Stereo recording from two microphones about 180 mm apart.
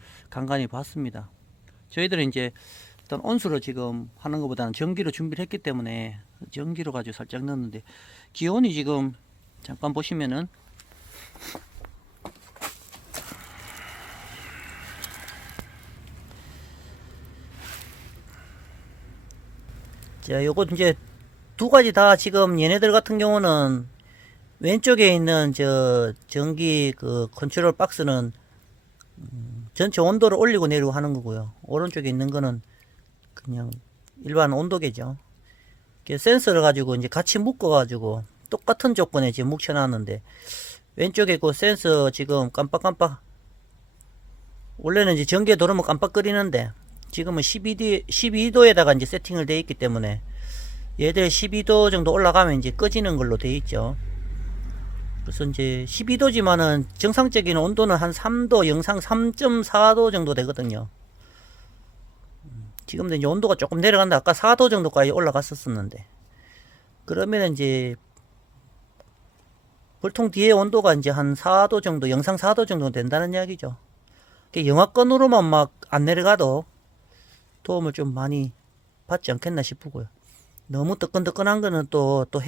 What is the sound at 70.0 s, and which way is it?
Speech, 10° right (ahead or behind).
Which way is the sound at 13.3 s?
Centre (ahead or behind).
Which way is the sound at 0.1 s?
10° left (ahead or behind).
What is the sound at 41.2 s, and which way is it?
Speech, 10° right (ahead or behind).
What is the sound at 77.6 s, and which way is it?
Speech, 10° right (ahead or behind).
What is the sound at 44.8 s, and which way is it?
Speech, 10° right (ahead or behind).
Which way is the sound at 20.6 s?
10° right (ahead or behind).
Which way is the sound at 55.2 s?
10° right (ahead or behind).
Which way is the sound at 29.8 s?
10° right (ahead or behind).